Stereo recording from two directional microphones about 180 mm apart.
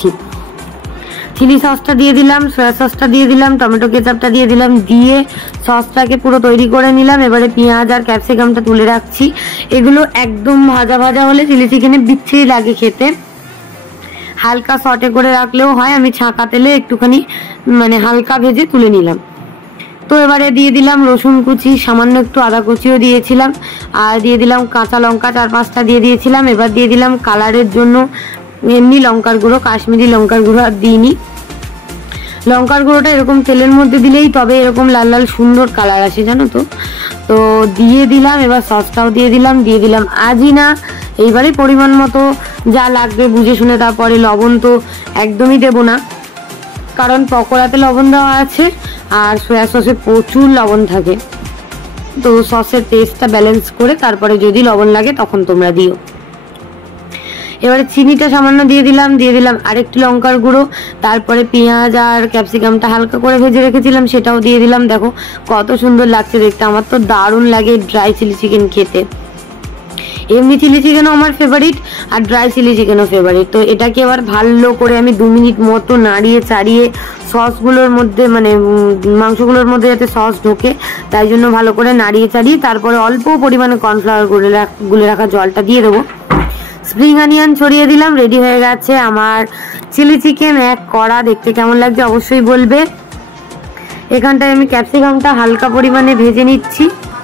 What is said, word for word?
Chilli সসটা দিয়ে দিলাম, সয়া সসটা দিয়ে দিলাম, টমেটো কেচাপটা দিয়ে দিলাম, দিয়ে সসটাকে পুরো তৈরি করে নিলাম। এবারে পেঁয়াজ আর ক্যাপসিকামটা তুলে রাখছি। এগুলো একদম ভাজা ভাজা হলে চিলি চিকেনে বিচ্ছিরি লাগে খেতে, হালকা সটে করে রাখলেও হয়। আমি ছাঁকা তেলে একটুখানি মানে হালকা ভেজে তুলে নিলাম। তো এবারে দিয়ে দিলাম রসুন কুচি, সামান্য একটু আদা কুচিও দিয়েছিলাম, আর দিয়ে দিলাম কাঁচা লঙ্কা চার পাঁচটা দিয়ে দিয়েছিলাম। এবার দিয়ে দিলাম কালারের জন্য এমনি লঙ্কার গুঁড়ো, কাশ্মীরি লঙ্কার গুঁড়ো আর দিইনি। লঙ্কার গুঁড়োটা এরকম তেলের মধ্যে দিলেই তবে এরকম লাল লাল সুন্দর কালার আসে, জানো তো। তো দিয়ে দিলাম, এবার সসটাও দিয়ে দিলাম, দিয়ে দিলাম আজিনা। এইবারে পরিমাণ মতো যা লাগবে বুঝে শুনে, তারপরে লবণ তো একদমই দেবো না, কারণ পকোড়াতে লবণ দেওয়া আছে আর সয়া সসে প্রচুর লবণ থাকে। তো সসের টেস্টটা ব্যালেন্স করে তারপরে যদি লবণ লাগে তখন তোমরা দিও। এবারে চিনিটা সামান্য দিয়ে দিলাম, দিয়ে দিলাম আরেকটু লঙ্কার গুঁড়ো, তারপরে পেঁয়াজ আর ক্যাপসিকামটা হালকা করে ভেজে রেখেছিলাম সেটাও দিয়ে দিলাম। দেখো কত সুন্দর লাগছে দেখতে, আমার তো দারুণ লাগে ড্রাই চিলি চিকেন খেতে। এমনি চিলি চিকেনও আমার ফেভারিট আর ড্রাই চিলি চিকেনও ফেভারিট। তো এটাকে এবার ভালো করে আমি দু মিনিট মতো নাড়িয়ে চাড়িয়ে সসগুলোর মধ্যে মানে মাংসগুলোর মধ্যে যাতে সস ঢোকে তাই জন্য ভালো করে নাড়িয়ে চাড়িয়ে তারপরে অল্প পরিমাণে কর্নফ্লাওয়ার গুলে গুলে রাখা জলটা দিয়ে দেবো। স্প্রিং অনিয়ন ছড়িয়ে দিলাম। রেডি হয়ে গেছে আমার চিলি চিকেন এক কড়া। দেখতে কেমন লাগছে অবশ্যই বলবে। এখানটায় আমি ক্যাপসিকামটা হালকা পরিমাণে ভেজে নিচ্ছি।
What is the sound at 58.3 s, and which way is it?
Speech, 15° left (ahead or behind).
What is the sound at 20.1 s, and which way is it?
A man's voice, 20° left (ahead or behind).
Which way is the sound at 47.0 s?
20° left (ahead or behind).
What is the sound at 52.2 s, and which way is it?
Speech, 20° left (ahead or behind).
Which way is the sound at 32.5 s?
20° left (ahead or behind).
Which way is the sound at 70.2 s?
20° left (ahead or behind).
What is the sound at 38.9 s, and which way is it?
Speech, 20° left (ahead or behind).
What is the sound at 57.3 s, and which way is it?
Speech, 15° left (ahead or behind).